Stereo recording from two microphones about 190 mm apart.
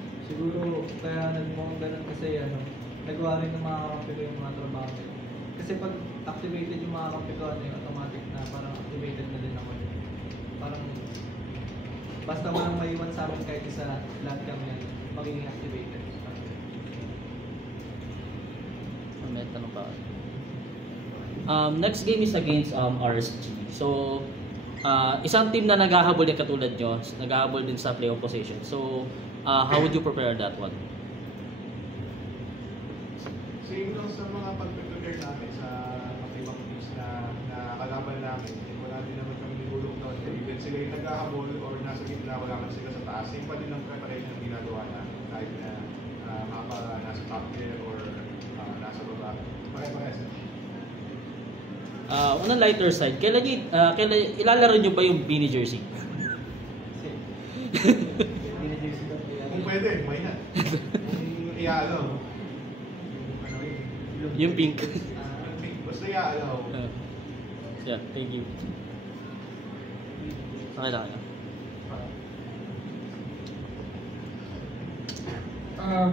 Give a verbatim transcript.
Siguro kaya nagmukhang ganun kasi ano, nagawa rin ng mga kakampi ko yung mga trabaho nila. Kasi pag activated yung mga kakampi ko, ano yung automatic na parang activated na din ako. Parang basta walang maiwan sa amin kahit isa, lahat kami yan, magiging activated. May tanong pa. Um, next game is against um, R S G. So, uh, isang team na naghahabol din katulad nyo, naghahabol din sa playoff position. So, uh, how would you prepare that one? Same lang sa mga pag-prepare natin sa ibang teams na, na kalaban namin. Wala din naman kami nilulog doon. Even sila yung naghahabol or nasa gitna, wala man sila sa taas. Same pa din ang preparation na ginagawa na kahit na uh, mapa nasa top tier or uh, nasa baba. Pare-pares. Uh, on a lighter side, kailan, y uh, kailan ilalaro nyo ba yung Beanie jersey? Beanie jersey ba? Kung pwede, may na. Kung iyaalaw. Ano yun? Yung pink. Yung pink. Basta iyaalaw. Uh, yeah, thank you. Okay lang. Uh,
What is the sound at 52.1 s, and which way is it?
A man's voice, 35° right (ahead or behind).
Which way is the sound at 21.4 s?
30° right (ahead or behind).